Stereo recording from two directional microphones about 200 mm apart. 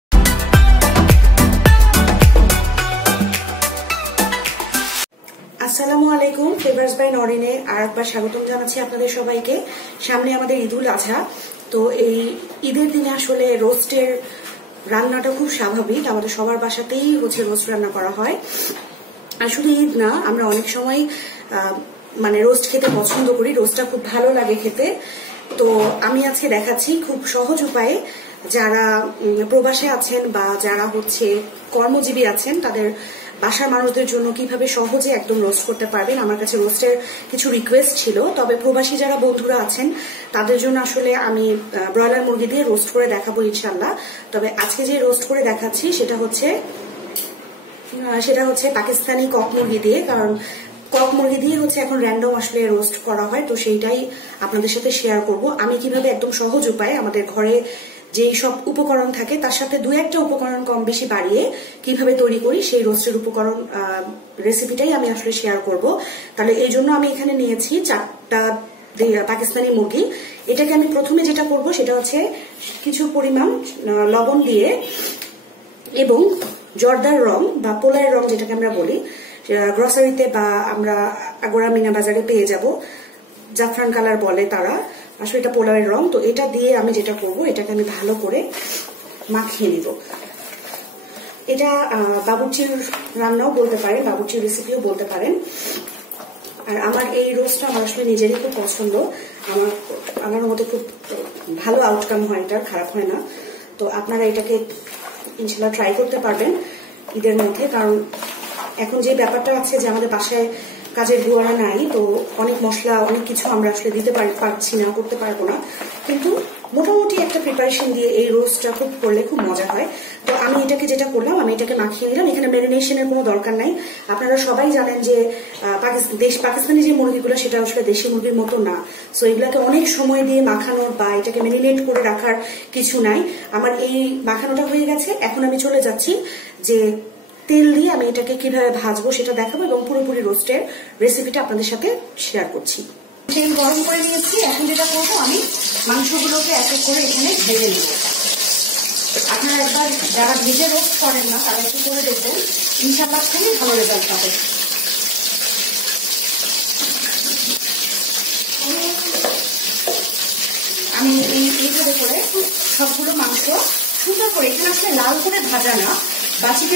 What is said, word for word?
আসসালামু আলাইকুম, flavours by নরিনে আরেকবার স্বাগতম জানাচ্ছি আপনাদের সবাইকে। সামনে আমাদের ঈদুল আজহা, তো এই ঈদের দিনে আসলে রোস্টের রান্নাটা খুব স্বাভাবিক, আমাদের সবার বাসাতেই হচ্ছে রোস্ট রান্না করা হয়। আর শুধু ঈদ না, আমরা অনেক সময় মানে রোস্ট খেতে পছন্দ করি, রোস্টটা খুব ভালো লাগে খেতে। তো আমি আজকে দেখাচ্ছি খুব সহজ উপায়ে যারা প্রবাসে আছেন বা যারা হচ্ছে কর্মজীবী আছেন তাদের বাসার মানুষদের জন্য কিভাবে সহজে একদম রোস্ট করতে পারবেন। আমার কাছে রোস্টের কিছু রিকোয়েস্ট ছিল, তবে প্রবাসী যারা বন্ধুরা আছেন তাদের জন্য আসলে আমি ব্রয়লার মুরগি দিয়ে রোস্ট করে দেখাবো ইনশাল্লাহ। তবে আজকে যে রোস্ট করে দেখাচ্ছি সেটা হচ্ছে সেটা হচ্ছে পাকিস্তানি কক মুরগি দিয়ে, কারণ কক মুরগি দিয়ে হচ্ছে এখন র্যান্ডম আসলে রোস্ট করা হয়, তো সেইটাই আপনাদের সাথে শেয়ার করব আমি কিভাবে একদম সহজ উপায়ে আমাদের ঘরে যে সব উপকরণ থাকে তার সাথে দু একটা উপকরণ কম বেশি বাড়িয়ে কিভাবে তৈরি করি সেই রোস্টের উপকরণ রেসিপিটাই আমি আসলে শেয়ার করব। তাহলে এই জন্য আমি এখানে নিয়েছি চারটা পাকিস্তানি মুরগি। এটাকে আমি প্রথমে যেটা করব সেটা হচ্ছে কিছু পরিমাণ লবণ দিয়ে এবং জর্দার রং বা পোলার রং যেটাকে আমরা বলি, গ্রসারিতে বা আমরা আগোড়া মিনা বাজারে পেয়ে যাব, জাফরান কালার বলে তারা, আসলে এটা পোলারের রং। তো এটা দিয়ে আমি যেটা করব, এটাকে আমি ভালো করে মাখিয়ে নিব। এটা বাবুর্চির রান্নাও বলতে পারেন, বাবুর্চির রেসিপিও বলতে পারেন। আর আমার এই রোস্টটা আমার আসলে নিজেরই খুব পছন্দ, আমার আমার মতে খুব ভালো আউটকাম হয়, এটার খারাপ হয় না। তো আপনারা এটাকে ইনশাল্লাহ ট্রাই করতে পারবেন ঈদের মধ্যে, কারণ এখন যে ব্যাপারটা আছে যে আমাদের বাসায় কাজের বুয়ারা নাই, তো অনেক মশলা অনেক কিছু আমরা আসলে দিতে পারছি না, করতে পারবো না, কিন্তু মোটামুটি একটা প্রিপারেশন দিয়ে এই রোস্টটা খুব করলে খুব মজা হয়। তো আমি এটাকে যেটা করলাম, আমি এটাকে মাখিয়ে নিলাম। এখানে ম্যারিনেশনের কোনো দরকার নাই। আপনারা সবাই জানেন যে দেশ পাকিস্তানি যে মুরগিগুলো সেটা আসলে দেশি মুরগির মতো না, সো এগুলাকে অনেক সময় দিয়ে মাখানোর বা এটাকে ম্যারিনেট করে রাখার কিছু নাই। আমার এই মাখানোটা হয়ে গেছে, এখন আমি চলে যাচ্ছি যে তেল দিয়ে আমি এটাকে কিভাবে ভাজবো সেটা দেখাবো এবং পুরোপুরি রোস্টের রেসিপিটা আপনাদের সাথে শেয়ার করছি। তেল গরম করে নিয়েছি, এখন যেটা করবো আমি মাংসগুলোকে এক এক করে এখানে ভেজে নেব। আপনারা একবার যারা ভেজে রোস্ট করেন না তারা একটু করে দেখবেন, ইনশাআল্লাহ খুবই ভালো রেজাল্ট পাবে। আমি এইভাবে করে সবগুলো মাংস সুন্দর করে, এখানে আসলে লাল করে ভাজা না, বাকি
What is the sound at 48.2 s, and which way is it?
A woman's voice, 55° right (ahead or behind).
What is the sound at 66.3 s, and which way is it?
A woman's voice, 60° right (ahead or behind).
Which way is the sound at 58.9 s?
55° right (ahead or behind).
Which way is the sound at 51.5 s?
60° right (ahead or behind).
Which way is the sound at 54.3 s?
55° right (ahead or behind).